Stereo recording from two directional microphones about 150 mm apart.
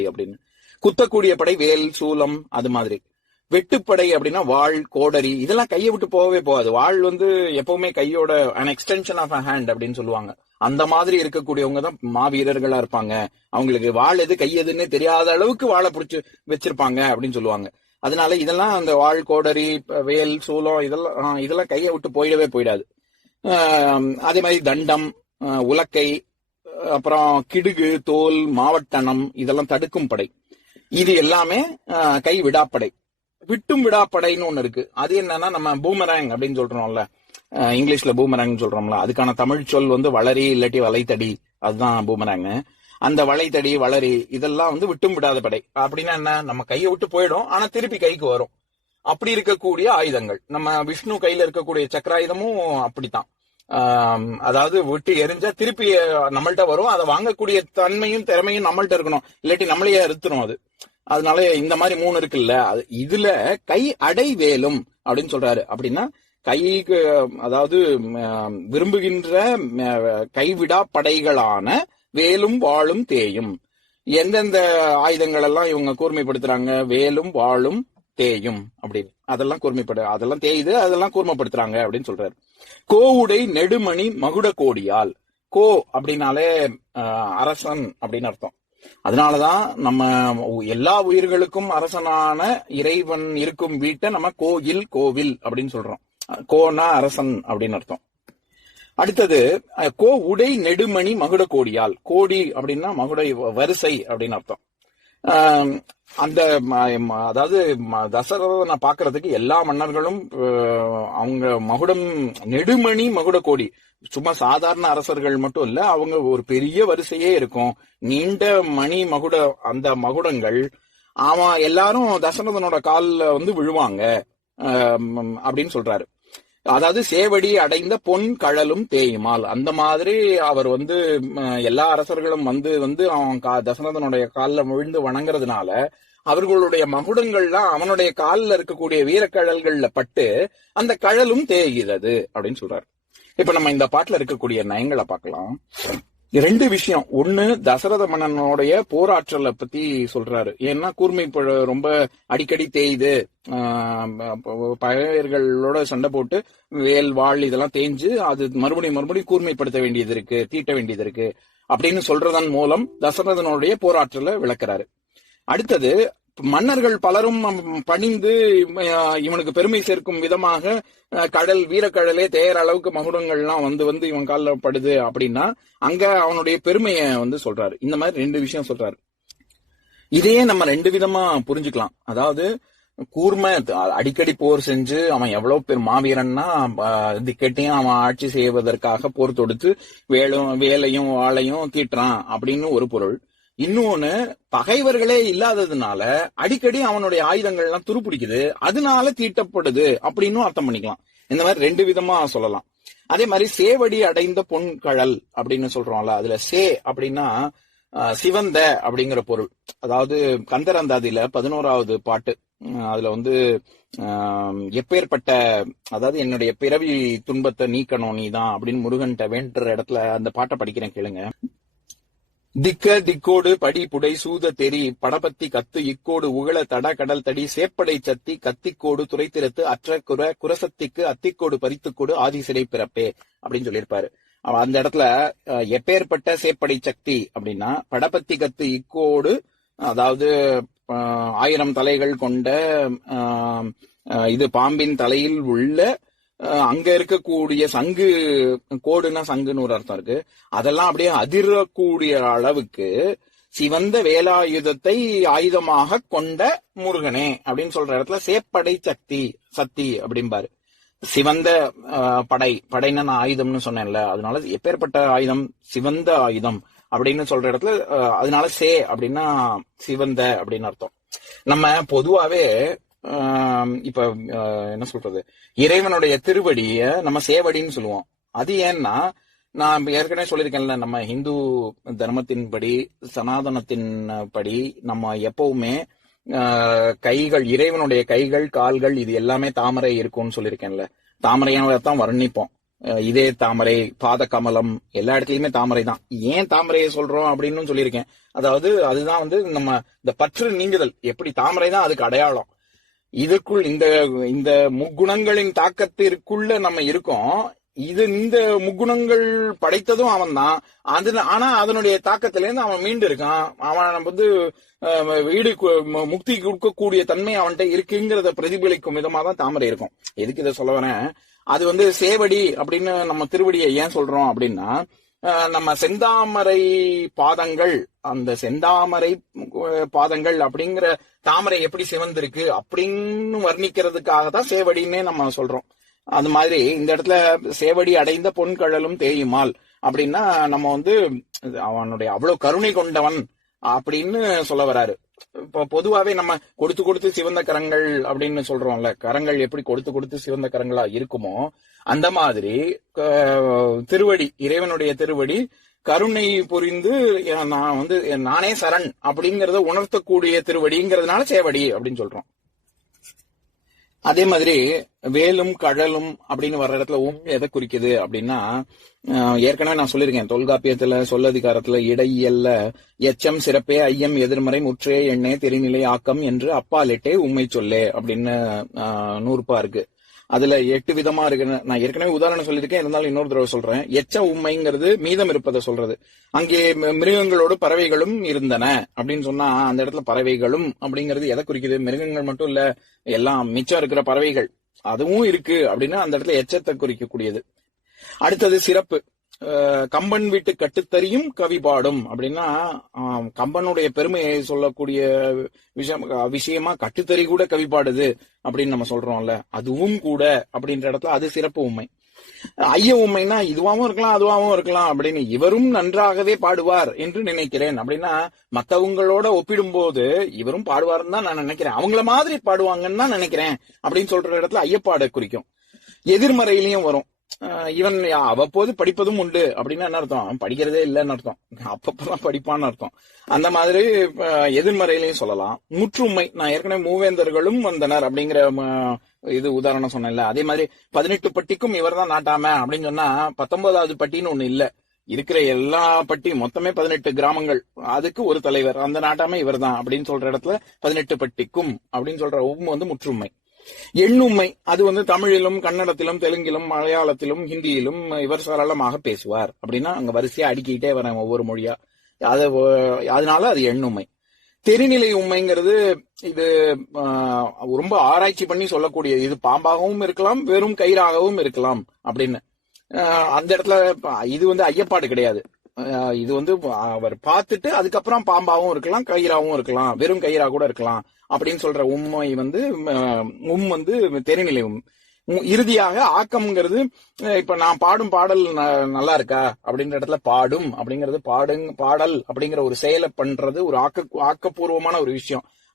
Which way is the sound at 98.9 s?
40° left (ahead or behind).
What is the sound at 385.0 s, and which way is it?
A man's voice, 45° left (ahead or behind).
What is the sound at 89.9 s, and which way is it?
A man's voice, 35° left (ahead or behind).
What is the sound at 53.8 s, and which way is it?
A man's voice, 45° left (ahead or behind).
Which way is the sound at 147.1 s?
40° left (ahead or behind).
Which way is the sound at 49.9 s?
50° left (ahead or behind).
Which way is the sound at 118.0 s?
40° left (ahead or behind).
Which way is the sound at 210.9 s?
45° left (ahead or behind).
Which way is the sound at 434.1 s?
45° left (ahead or behind).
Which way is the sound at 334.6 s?
45° left (ahead or behind).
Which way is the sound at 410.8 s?
50° left (ahead or behind).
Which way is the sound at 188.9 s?
30° left (ahead or behind).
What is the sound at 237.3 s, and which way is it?
A man's voice, 40° left (ahead or behind).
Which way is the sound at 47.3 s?
45° left (ahead or behind).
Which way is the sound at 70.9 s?
45° left (ahead or behind).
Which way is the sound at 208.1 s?
45° left (ahead or behind).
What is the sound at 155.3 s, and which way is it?
Speech, 35° left (ahead or behind).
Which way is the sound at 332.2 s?
45° left (ahead or behind).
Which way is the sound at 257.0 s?
45° left (ahead or behind).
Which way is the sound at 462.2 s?
55° left (ahead or behind).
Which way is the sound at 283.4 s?
40° left (ahead or behind).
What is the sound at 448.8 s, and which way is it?
A man's voice, 40° left (ahead or behind).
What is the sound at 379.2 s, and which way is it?
A man's voice, 45° left (ahead or behind).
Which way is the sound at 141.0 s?
35° left (ahead or behind).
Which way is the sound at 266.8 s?
45° left (ahead or behind).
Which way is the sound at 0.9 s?
45° left (ahead or behind).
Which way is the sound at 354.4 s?
40° left (ahead or behind).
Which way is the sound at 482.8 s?
40° left (ahead or behind).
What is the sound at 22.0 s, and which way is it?
Speech, 45° left (ahead or behind).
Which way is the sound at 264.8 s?
40° left (ahead or behind).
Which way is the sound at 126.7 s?
40° left (ahead or behind).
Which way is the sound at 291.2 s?
35° left (ahead or behind).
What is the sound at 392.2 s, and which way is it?
A man's voice, 35° left (ahead or behind).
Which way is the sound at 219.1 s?
35° left (ahead or behind).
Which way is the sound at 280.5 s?
40° left (ahead or behind).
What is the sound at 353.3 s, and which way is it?
A man's voice, 40° left (ahead or behind).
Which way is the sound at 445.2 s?
40° left (ahead or behind).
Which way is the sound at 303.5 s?
40° left (ahead or behind).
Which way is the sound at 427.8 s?
35° left (ahead or behind).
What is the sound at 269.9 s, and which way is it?
A man's voice, 40° left (ahead or behind).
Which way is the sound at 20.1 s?
25° left (ahead or behind).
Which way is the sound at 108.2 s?
30° left (ahead or behind).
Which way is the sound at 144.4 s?
30° left (ahead or behind).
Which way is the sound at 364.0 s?
35° left (ahead or behind).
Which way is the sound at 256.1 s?
30° left (ahead or behind).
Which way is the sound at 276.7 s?
40° left (ahead or behind).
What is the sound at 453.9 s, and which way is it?
A man's voice, 40° left (ahead or behind).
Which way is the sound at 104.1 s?
40° left (ahead or behind).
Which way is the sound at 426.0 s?
45° left (ahead or behind).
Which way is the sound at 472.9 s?
40° left (ahead or behind).